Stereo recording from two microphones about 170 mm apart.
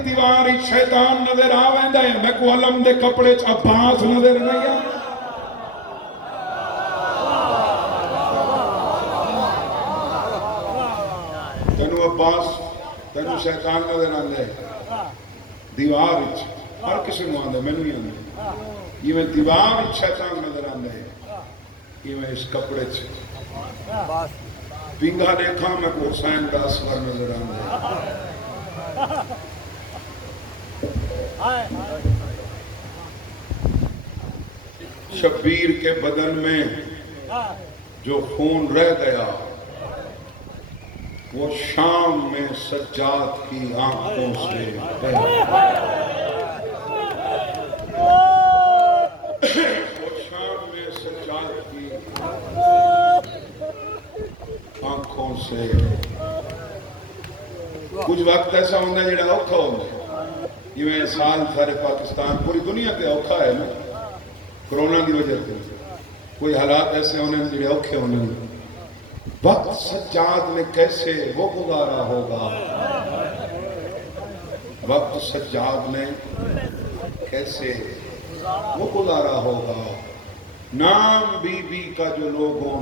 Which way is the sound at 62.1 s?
45° left (ahead or behind).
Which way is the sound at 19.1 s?
45° left (ahead or behind).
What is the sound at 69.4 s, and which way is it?
A man's voice, 45° left (ahead or behind).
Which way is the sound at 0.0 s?
45° left (ahead or behind).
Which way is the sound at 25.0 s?
50° left (ahead or behind).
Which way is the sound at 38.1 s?
50° left (ahead or behind).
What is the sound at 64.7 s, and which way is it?
A man's voice, 45° left (ahead or behind).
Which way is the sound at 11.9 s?
45° left (ahead or behind).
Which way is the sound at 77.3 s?
45° left (ahead or behind).